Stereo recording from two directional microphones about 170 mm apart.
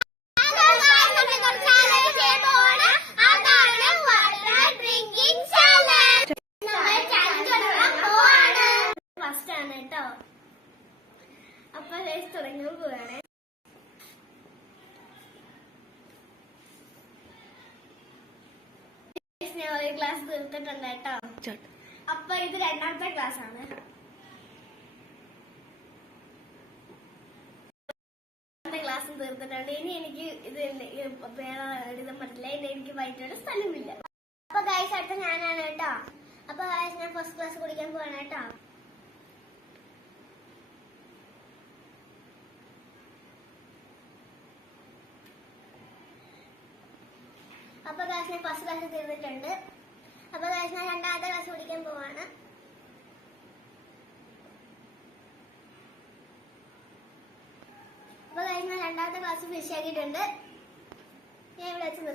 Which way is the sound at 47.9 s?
5° left (ahead or behind).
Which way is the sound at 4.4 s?
10° right (ahead or behind).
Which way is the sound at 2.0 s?
5° right (ahead or behind).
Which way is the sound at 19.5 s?
5° left (ahead or behind).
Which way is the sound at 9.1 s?
10° left (ahead or behind).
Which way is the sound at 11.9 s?
30° left (ahead or behind).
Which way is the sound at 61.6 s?
Centre (ahead or behind).